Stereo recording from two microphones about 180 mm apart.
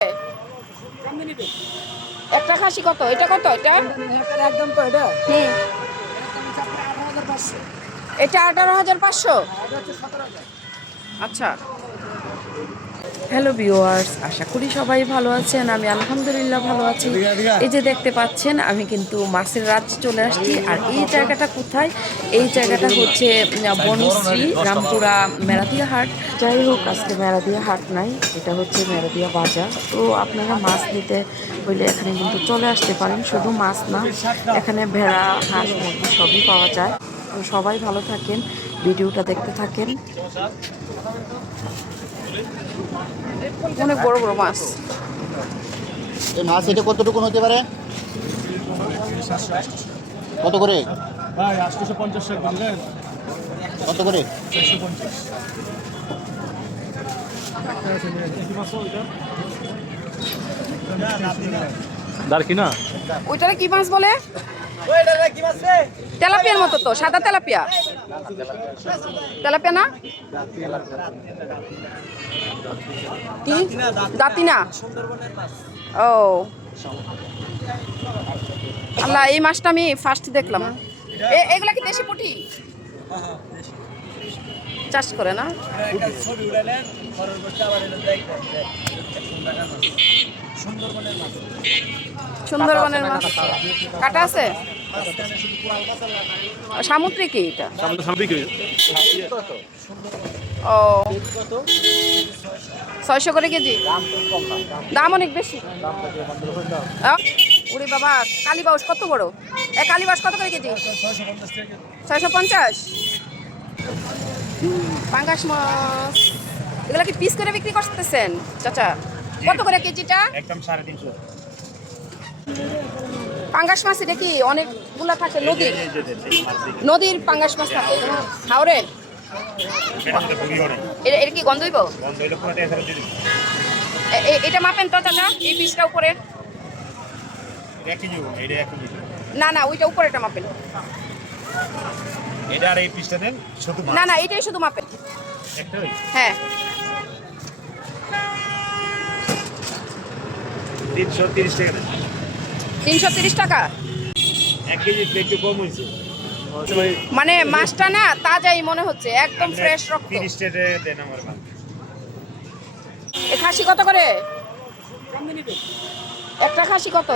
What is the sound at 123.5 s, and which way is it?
A woman's voice, 15° right (ahead or behind).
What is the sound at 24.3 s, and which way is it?
Speech, 5° left (ahead or behind).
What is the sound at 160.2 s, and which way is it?
Speech, 60° right (ahead or behind).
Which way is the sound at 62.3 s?
25° right (ahead or behind).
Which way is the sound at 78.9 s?
10° right (ahead or behind).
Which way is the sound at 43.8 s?
5° left (ahead or behind).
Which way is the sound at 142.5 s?
75° right (ahead or behind).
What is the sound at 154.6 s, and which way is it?
Speech, 45° right (ahead or behind).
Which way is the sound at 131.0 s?
Centre (ahead or behind).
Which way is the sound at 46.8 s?
30° right (ahead or behind).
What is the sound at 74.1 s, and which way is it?
Speech, 15° right (ahead or behind).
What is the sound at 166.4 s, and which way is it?
Speech, 20° right (ahead or behind).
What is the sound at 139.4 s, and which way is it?
Speech, 15° left (ahead or behind).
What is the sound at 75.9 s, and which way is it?
Speech, 10° right (ahead or behind).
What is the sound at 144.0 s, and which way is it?
A woman's voice, 10° left (ahead or behind).